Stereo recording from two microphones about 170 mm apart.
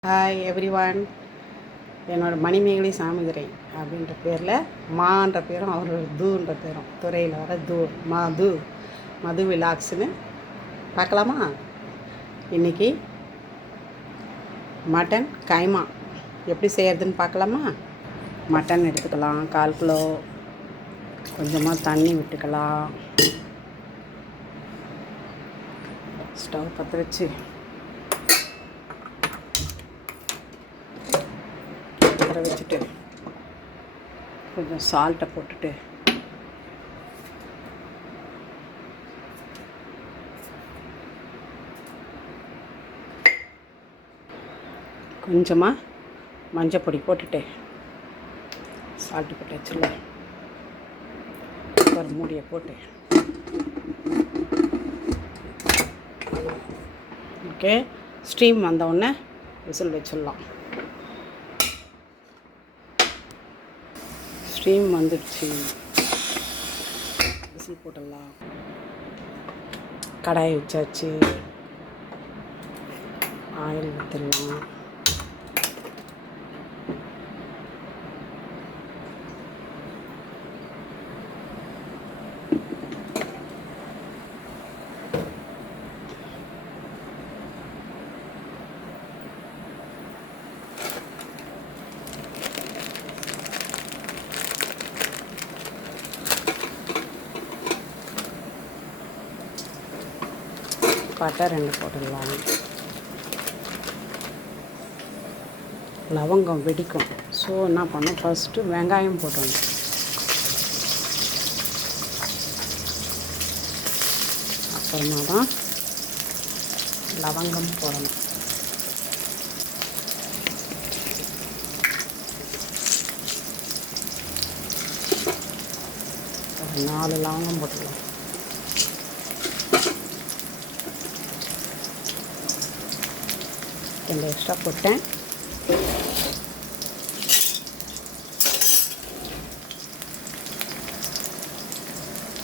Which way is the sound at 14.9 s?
20° right (ahead or behind).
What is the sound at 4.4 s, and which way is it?
Speech, 20° right (ahead or behind).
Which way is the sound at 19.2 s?
10° left (ahead or behind).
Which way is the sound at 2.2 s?
20° right (ahead or behind).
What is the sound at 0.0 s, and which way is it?
Speech, 20° right (ahead or behind).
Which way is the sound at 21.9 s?
5° left (ahead or behind).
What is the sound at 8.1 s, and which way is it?
Speech, 25° right (ahead or behind).